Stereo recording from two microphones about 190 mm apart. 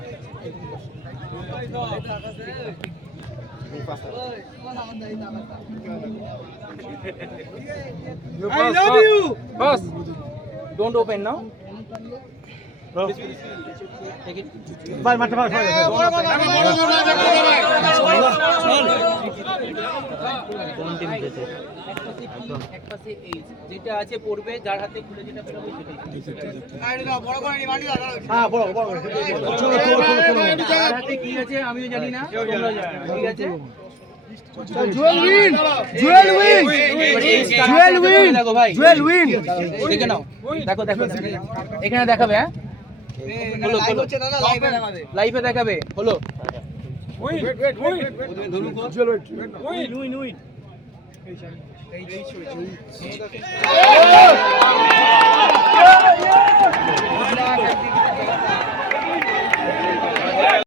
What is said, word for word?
I love you. Boss, don't open now. Bro, take it. Bye, mate, bye, bye. এক পাশে H যেটা আছে পড়বে যার হাতে খুলে যেটা বের হবে সেটাই। আরে না বড় করে মাটি দাও। হ্যাঁ বড় বড় করে। চলো চলো চলো। যার হাতে কি আছে আমিও জানি না তোমরা জানো। ঠিক আছে? Jewel win Jewel win Jewel win দেখো ভাই জুয়েল উইন দেখে নাও। দেখো দেখো এখানে দেখাবে। হ্যাঁ হলো লাইভ হচ্ছে না লাইভে দেখাবে লাইভে দেখাবে হলো উইন ওয়েট ওয়েট ধরু কো জুয়েল উইন উইন উইন এই এই এই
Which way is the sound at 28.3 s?
20° right (ahead or behind).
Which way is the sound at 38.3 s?
Centre (ahead or behind).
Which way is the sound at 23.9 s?
5° left (ahead or behind).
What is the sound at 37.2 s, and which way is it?
Speech, 5° left (ahead or behind).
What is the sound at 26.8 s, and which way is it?
A man's voice, 50° left (ahead or behind).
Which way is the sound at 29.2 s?
50° left (ahead or behind).